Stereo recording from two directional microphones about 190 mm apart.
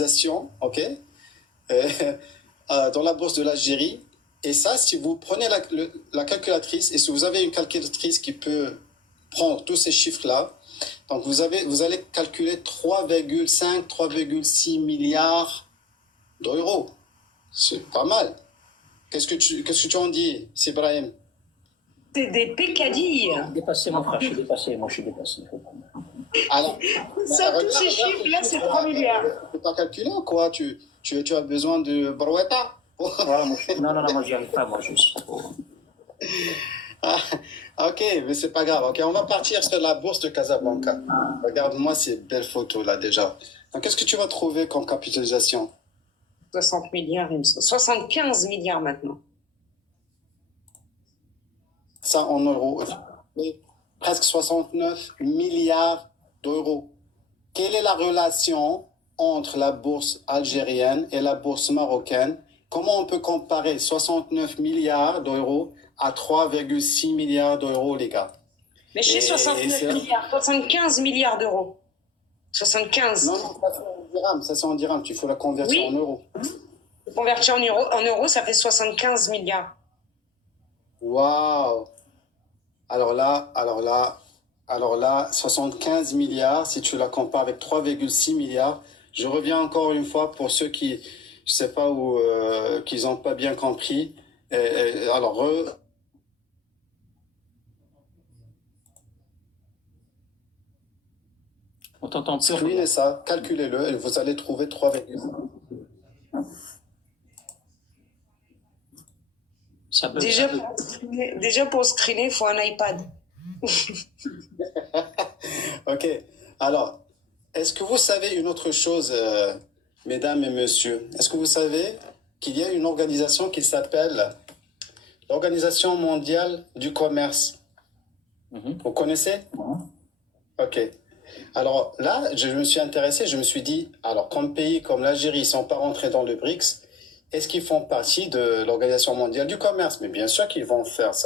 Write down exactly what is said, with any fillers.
ok, euh, euh, dans la bourse de l'Algérie. Et ça, si vous prenez la, le, la calculatrice, et si vous avez une calculatrice qui peut prendre tous ces chiffres-là, donc vous, avez, vous allez calculer trois virgule cinq, trois virgule six milliards d'euros. C'est pas mal. Qu'est-ce que tu, qu'est-ce que tu en dis, Sibrahim? C'est des pécadilles. Dépassé, mon frère, je suis dépassé. Moi, je suis dépassé. Alors, ça, bah, tous ces chiffres-là, c'est trois milliards. Tu peux pas calculer ou quoi? tu, tu, tu as besoin de brouetta? Ouais, non, non, non, moi, j'y arrive pas, moi, juste. Ah, ok, mais c'est pas grave. Ok, on va partir sur la bourse de Casablanca. Regarde-moi ces belles photos, là, déjà. Donc, qu'est-ce que tu vas trouver comme capitalisation? soixante milliards, soixante-quinze milliards maintenant. Ça en euros. Presque soixante-neuf milliards d'euros. Quelle est la relation entre la bourse algérienne et la bourse marocaine? Comment on peut comparer soixante-neuf milliards d'euros à trois virgule six milliards d'euros, les gars? Mais chez soixante-neuf milliards, soixante-quinze milliards d'euros. soixante-quinze. Non, non, ça c'est en dirhams, ça c'est en dirhams. Il faut la convertir oui. en euros. Convertir en euros, en euros, ça fait soixante-quinze milliards. Waouh! Alors là, alors là, alors là, soixante-quinze milliards, si tu la compares avec trois virgule six milliards, je reviens encore une fois pour ceux qui, je sais pas où, euh, qu'ils n'ont pas bien compris. Et, et, alors, re... on t'entend plus. Screenez ça, calculez-le et vous allez trouver trois virgule six. Ça peut déjà, pour screener, déjà pour screener, il faut un iPad. Ok. Alors, est-ce que vous savez une autre chose, euh, mesdames et messieurs? Est-ce que vous savez qu'il y a une organisation qui s'appelle l'Organisation mondiale du commerce? Mm-hmm. Vous connaissez? Mm-hmm. Ok. Alors là, je me suis intéressé, je me suis dit, alors comme pays comme l'Algérie, ils ne sont pas rentrés dans le BRICS, est-ce qu'ils font partie de l'Organisation mondiale du commerce? Mais bien sûr qu'ils vont faire ça.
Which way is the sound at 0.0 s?
25° left (ahead or behind).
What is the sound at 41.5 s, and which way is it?
Speech, 25° left (ahead or behind).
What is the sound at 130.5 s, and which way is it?
Speech, 25° left (ahead or behind).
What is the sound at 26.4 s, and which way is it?
Speech, 25° left (ahead or behind).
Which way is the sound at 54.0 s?
25° left (ahead or behind).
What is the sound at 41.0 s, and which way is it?
Speech, 40° left (ahead or behind).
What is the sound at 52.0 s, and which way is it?
Speech, 25° left (ahead or behind).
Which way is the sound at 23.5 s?
25° left (ahead or behind).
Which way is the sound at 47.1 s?
25° left (ahead or behind).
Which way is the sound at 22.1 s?
25° left (ahead or behind).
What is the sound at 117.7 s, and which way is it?
Speech, 25° left (ahead or behind).